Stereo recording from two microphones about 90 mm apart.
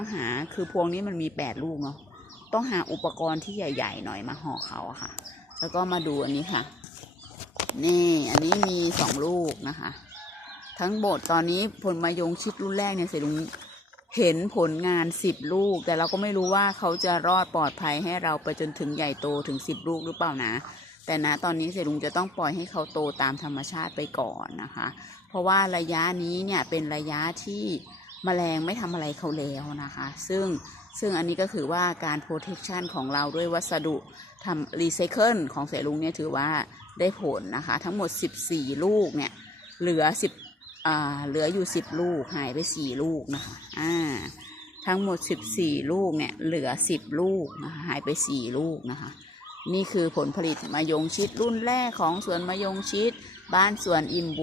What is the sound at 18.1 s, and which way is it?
Speech, 35° left (ahead or behind).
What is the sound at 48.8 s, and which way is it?
Speech, 70° left (ahead or behind).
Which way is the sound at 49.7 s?
45° left (ahead or behind).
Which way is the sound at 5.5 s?
45° left (ahead or behind).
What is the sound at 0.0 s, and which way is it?
Speech, 25° left (ahead or behind).